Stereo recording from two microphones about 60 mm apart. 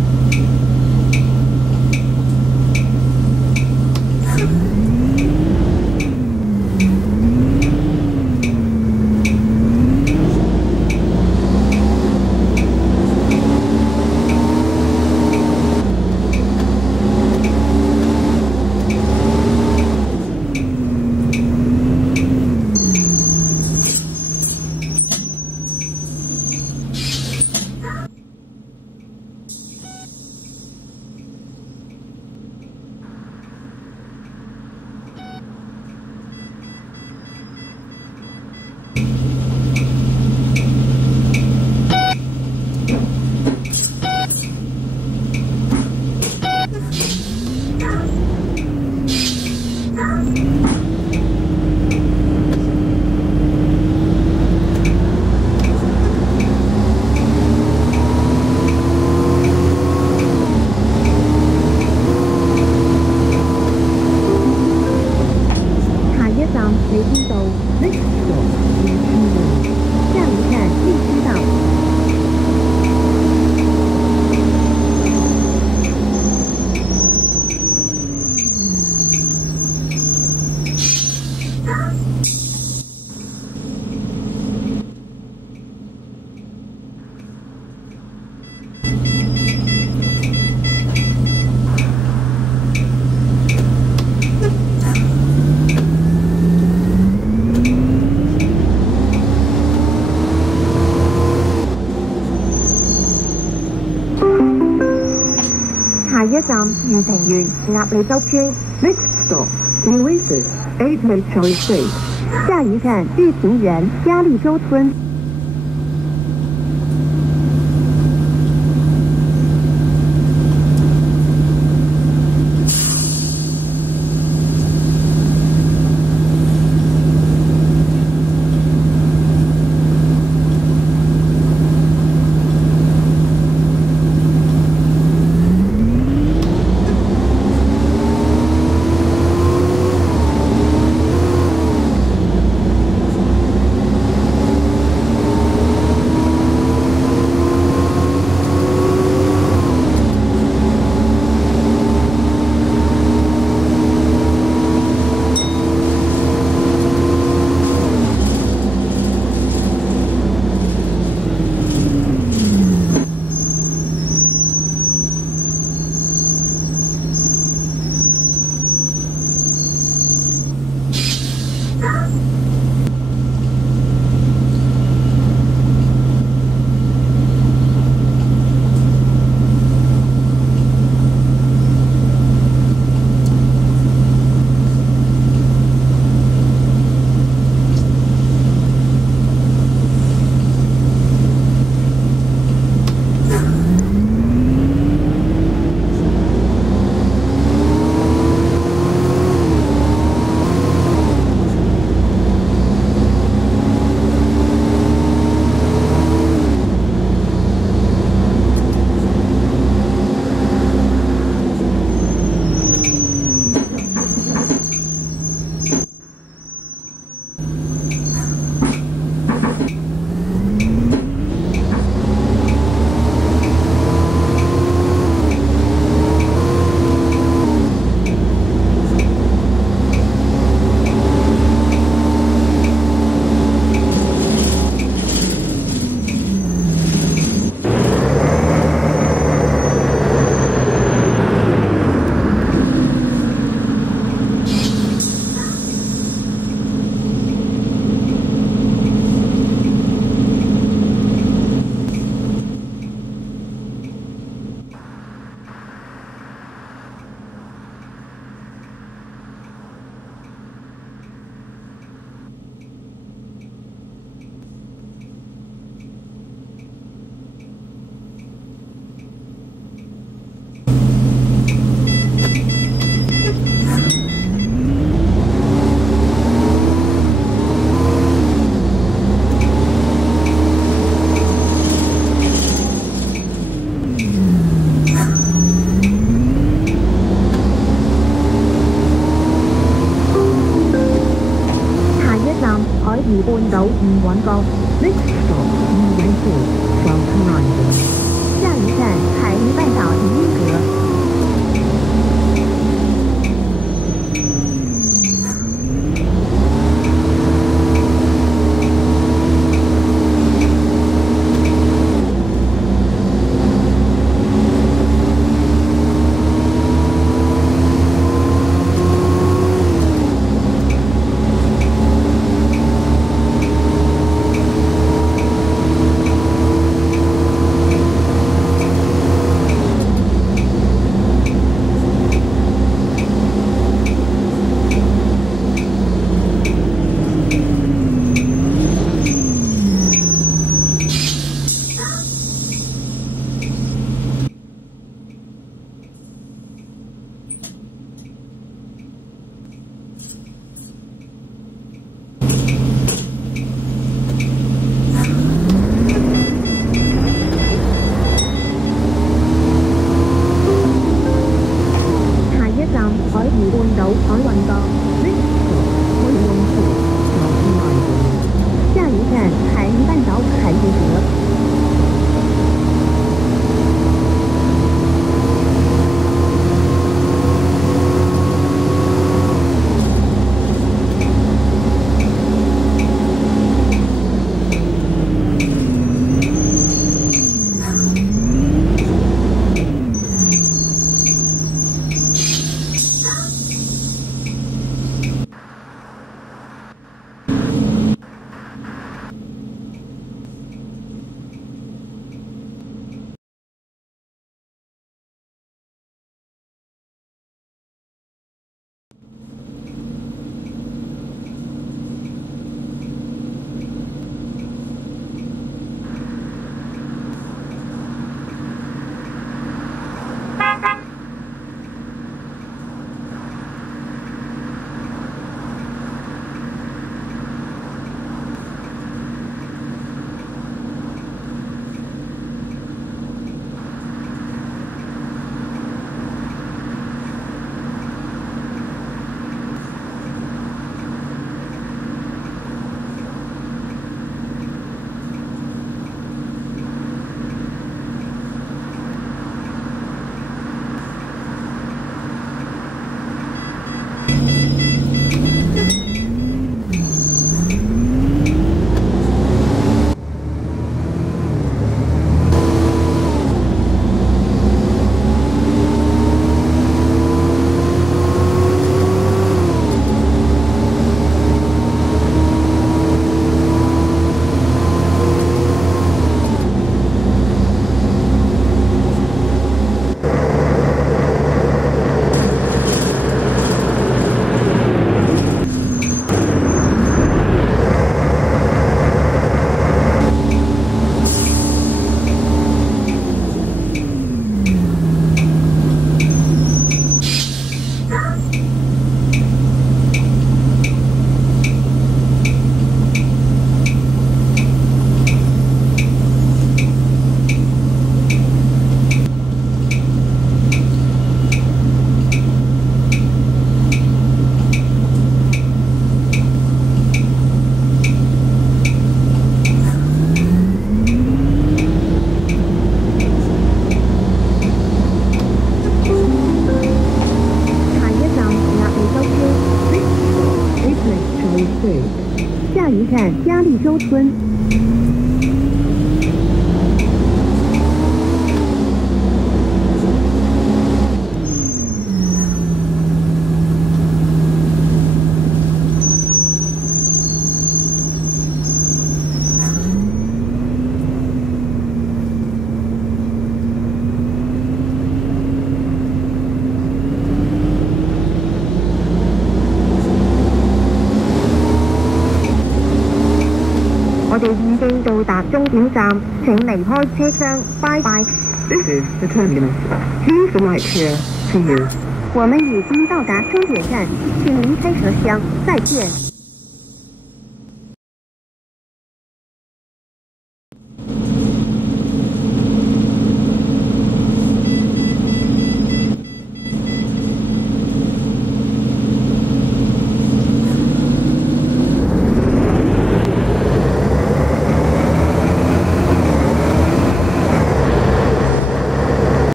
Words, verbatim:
下一站御庭園鴨脷洲村。Next stop, Oasis, eight Lakeshore Estate。下一站御庭園鴨脷洲村。 半島五穩江 Next stop 五維埔 South Horizon 下一站海怡半島宜 站嘉利洲村。我哋已經到達終點站，請離開車廂。拜拜。This is the terminus. Please alight here. See you. 我們已經到達終點站，請離開車廂。再見。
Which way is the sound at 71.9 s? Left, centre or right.
Centre.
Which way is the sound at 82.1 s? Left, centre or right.
Right.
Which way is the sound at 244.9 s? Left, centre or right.
Right.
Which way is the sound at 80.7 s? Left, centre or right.
Centre.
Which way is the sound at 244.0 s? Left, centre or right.
Left.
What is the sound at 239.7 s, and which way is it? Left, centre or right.
Vehicle, centre.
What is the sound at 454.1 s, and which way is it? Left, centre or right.
Vehicle, right.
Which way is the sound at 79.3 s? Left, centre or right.
Right.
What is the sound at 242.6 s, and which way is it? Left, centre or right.
Vehicle, right.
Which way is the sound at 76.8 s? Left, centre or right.
Left.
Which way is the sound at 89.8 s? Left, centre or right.
Right.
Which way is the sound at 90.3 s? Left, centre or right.
Right.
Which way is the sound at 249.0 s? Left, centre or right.
Left.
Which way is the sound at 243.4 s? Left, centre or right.
Left.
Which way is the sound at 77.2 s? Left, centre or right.
Right.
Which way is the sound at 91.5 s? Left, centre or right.
Centre.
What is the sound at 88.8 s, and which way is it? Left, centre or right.
Vehicle, right.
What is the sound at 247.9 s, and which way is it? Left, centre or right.
Vehicle, right.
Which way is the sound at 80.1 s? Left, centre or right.
Right.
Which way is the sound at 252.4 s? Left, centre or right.
Left.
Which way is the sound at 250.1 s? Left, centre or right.
Right.